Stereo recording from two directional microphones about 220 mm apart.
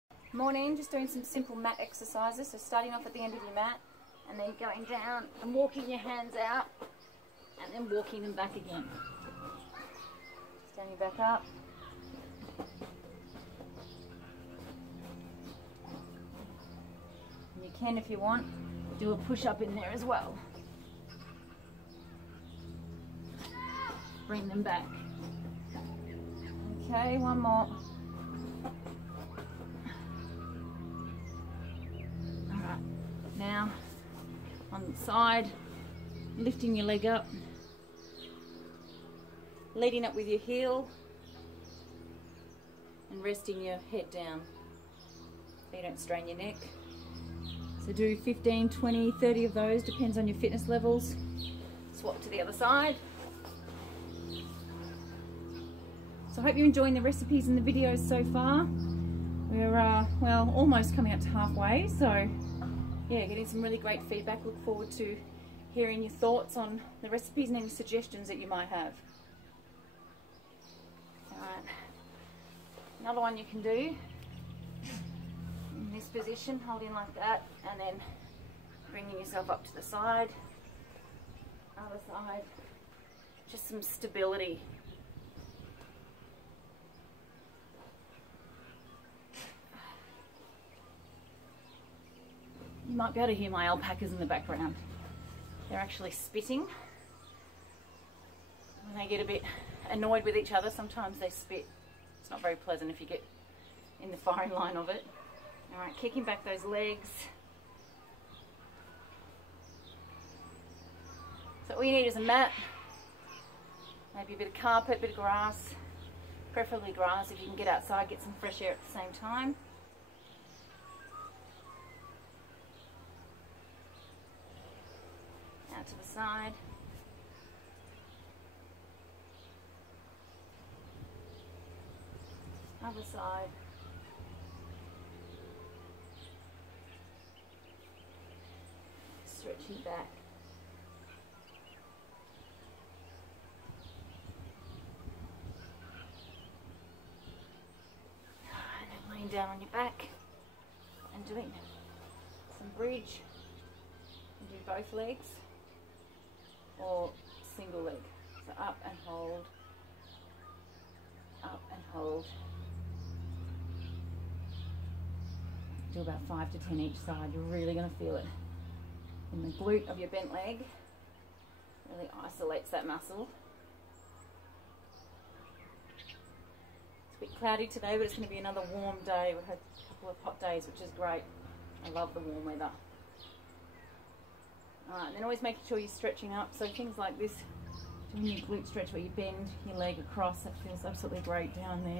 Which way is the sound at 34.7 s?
5° right (ahead or behind).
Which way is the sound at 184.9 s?
10° right (ahead or behind).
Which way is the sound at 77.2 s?
10° right (ahead or behind).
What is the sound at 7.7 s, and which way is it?
Speech, centre (ahead or behind).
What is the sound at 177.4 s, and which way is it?
Speech, 10° right (ahead or behind).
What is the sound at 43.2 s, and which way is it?
Speech, centre (ahead or behind).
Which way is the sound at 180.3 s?
10° right (ahead or behind).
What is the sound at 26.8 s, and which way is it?
Speech, 15° right (ahead or behind).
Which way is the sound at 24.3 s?
5° right (ahead or behind).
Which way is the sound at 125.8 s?
10° right (ahead or behind).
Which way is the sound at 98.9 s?
10° right (ahead or behind).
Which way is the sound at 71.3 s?
10° right (ahead or behind).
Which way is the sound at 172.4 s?
10° right (ahead or behind).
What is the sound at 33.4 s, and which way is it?
Music, 5° right (ahead or behind).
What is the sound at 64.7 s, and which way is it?
A woman's voice, 15° right (ahead or behind).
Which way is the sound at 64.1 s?
15° right (ahead or behind).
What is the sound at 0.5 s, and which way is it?
A woman's voice, 15° right (ahead or behind).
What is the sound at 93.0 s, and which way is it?
A woman's voice, 10° right (ahead or behind).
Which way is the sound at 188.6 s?
10° right (ahead or behind).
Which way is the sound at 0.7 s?
30° right (ahead or behind).